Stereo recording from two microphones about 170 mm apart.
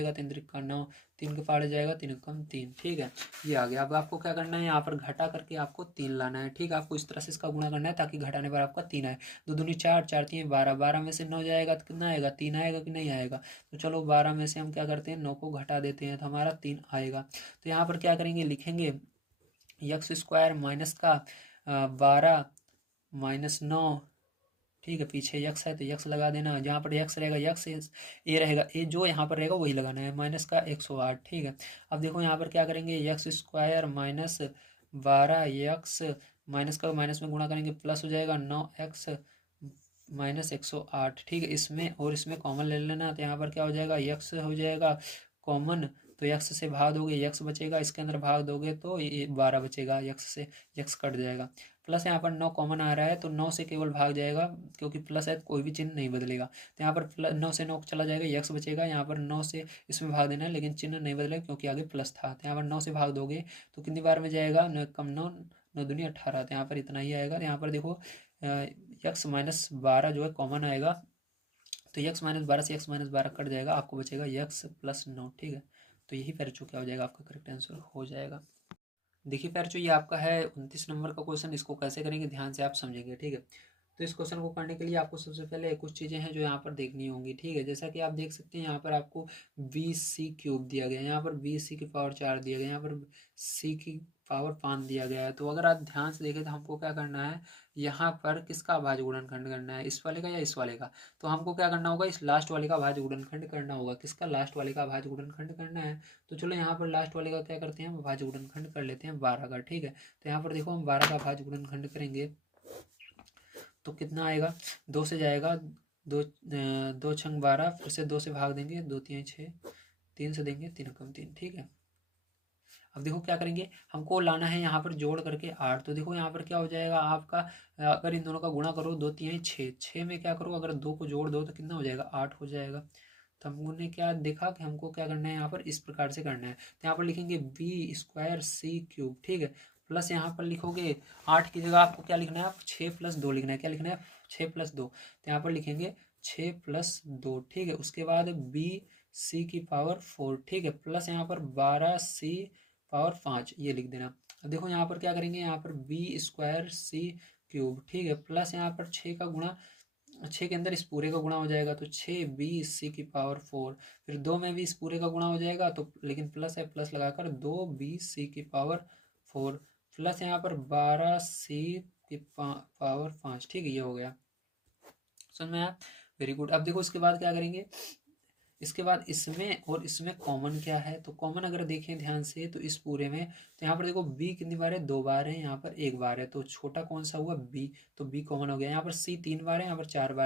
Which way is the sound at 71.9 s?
55° right (ahead or behind).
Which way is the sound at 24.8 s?
50° right (ahead or behind).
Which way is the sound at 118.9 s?
50° right (ahead or behind).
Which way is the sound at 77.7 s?
40° right (ahead or behind).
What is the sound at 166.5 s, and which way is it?
Speech, 50° right (ahead or behind).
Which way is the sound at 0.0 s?
55° right (ahead or behind).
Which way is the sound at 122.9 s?
55° right (ahead or behind).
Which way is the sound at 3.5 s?
20° right (ahead or behind).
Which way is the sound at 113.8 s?
55° right (ahead or behind).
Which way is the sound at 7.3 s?
55° right (ahead or behind).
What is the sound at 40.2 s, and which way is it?
Speech, 55° right (ahead or behind).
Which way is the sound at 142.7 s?
45° right (ahead or behind).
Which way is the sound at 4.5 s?
40° right (ahead or behind).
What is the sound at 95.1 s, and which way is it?
Speech, 40° right (ahead or behind).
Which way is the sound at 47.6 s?
50° right (ahead or behind).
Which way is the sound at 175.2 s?
35° right (ahead or behind).